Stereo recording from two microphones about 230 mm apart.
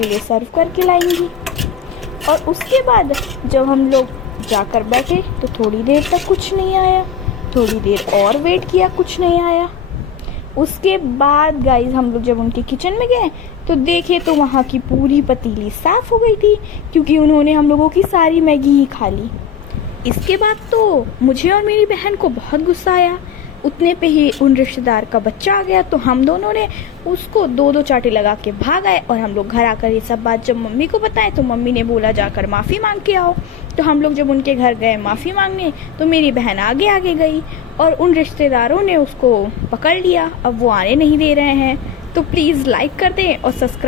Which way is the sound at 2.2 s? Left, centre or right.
Centre.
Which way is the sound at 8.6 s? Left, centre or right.
Left.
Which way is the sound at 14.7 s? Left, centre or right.
Left.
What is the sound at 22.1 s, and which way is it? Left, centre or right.
A woman's voice, left.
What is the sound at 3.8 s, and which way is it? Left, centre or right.
A woman's voice, centre.